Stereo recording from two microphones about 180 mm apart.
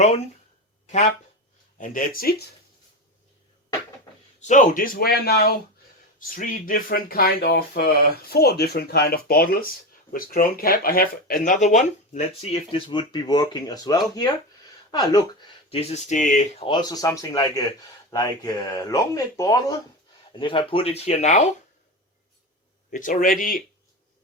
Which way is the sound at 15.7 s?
35° left (ahead or behind).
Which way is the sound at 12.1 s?
40° left (ahead or behind).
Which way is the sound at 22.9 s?
45° left (ahead or behind).